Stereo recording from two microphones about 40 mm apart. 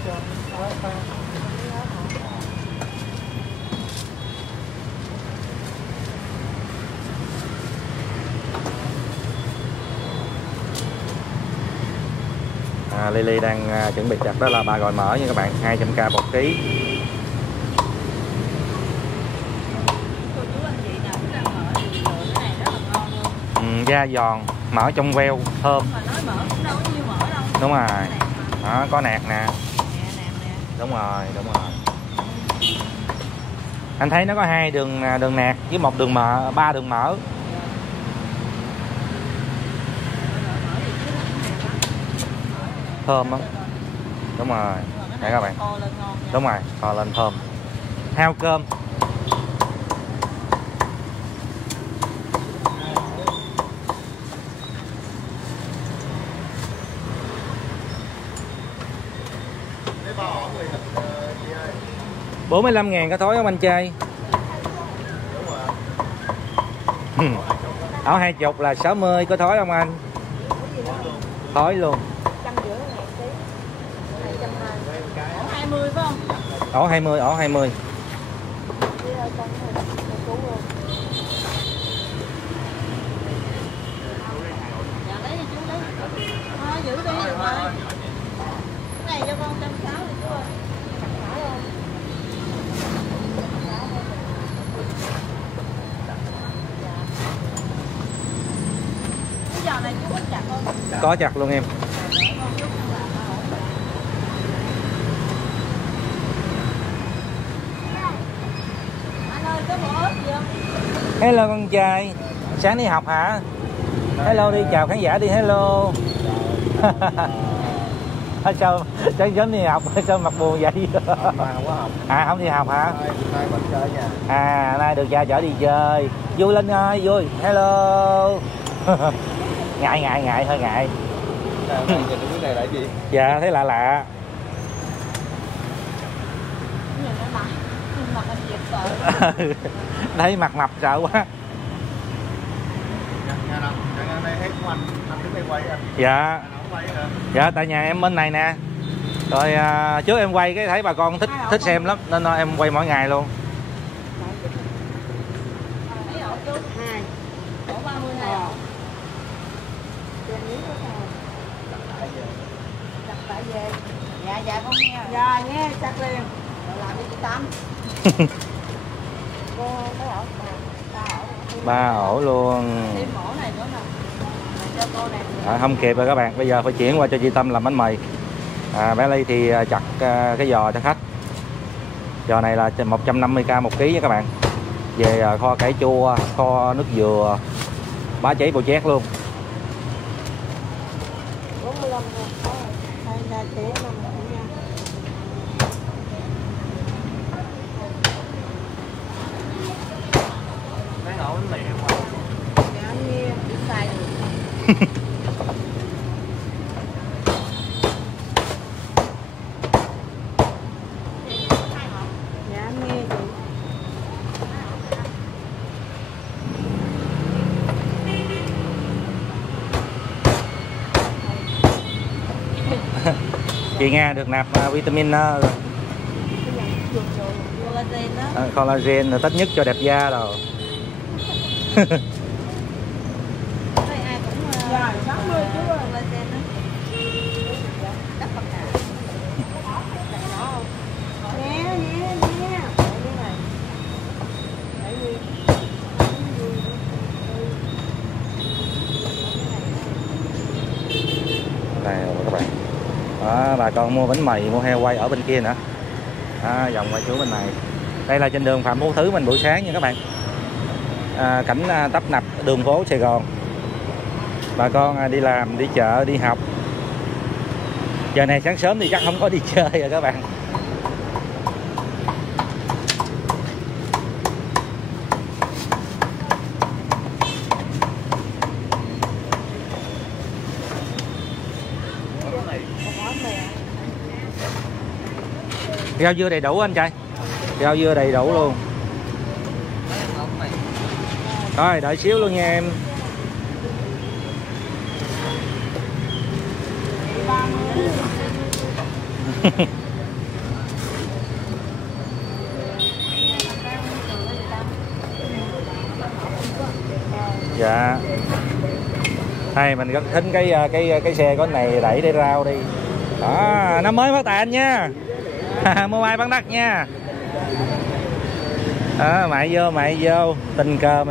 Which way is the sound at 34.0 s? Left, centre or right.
Right.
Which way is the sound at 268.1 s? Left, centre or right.
Right.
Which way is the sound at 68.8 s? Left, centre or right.
Right.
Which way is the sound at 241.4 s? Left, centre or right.
Centre.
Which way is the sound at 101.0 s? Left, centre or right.
Right.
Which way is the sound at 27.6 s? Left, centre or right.
Right.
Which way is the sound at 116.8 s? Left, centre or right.
Right.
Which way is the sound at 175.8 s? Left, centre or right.
Right.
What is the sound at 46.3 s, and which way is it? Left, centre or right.
Speech, right.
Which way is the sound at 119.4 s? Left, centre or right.
Right.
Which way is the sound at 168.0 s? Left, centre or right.
Right.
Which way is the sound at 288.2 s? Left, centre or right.
Right.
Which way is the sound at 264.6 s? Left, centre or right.
Right.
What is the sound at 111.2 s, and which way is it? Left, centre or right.
Speech, right.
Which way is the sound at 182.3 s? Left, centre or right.
Right.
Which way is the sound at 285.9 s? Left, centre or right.
Right.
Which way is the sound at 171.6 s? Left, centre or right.
Right.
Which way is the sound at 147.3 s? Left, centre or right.
Right.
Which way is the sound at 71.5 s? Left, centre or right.
Right.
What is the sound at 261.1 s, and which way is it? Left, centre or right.
Speech, right.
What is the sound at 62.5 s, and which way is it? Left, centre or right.
Speech, right.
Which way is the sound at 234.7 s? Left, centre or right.
Centre.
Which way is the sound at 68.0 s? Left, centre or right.
Right.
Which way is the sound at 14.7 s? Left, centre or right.
Right.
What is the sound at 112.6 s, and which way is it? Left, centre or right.
Speech, right.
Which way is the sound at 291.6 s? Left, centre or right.
Right.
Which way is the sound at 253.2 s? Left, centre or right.
Right.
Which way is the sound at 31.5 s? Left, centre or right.
Left.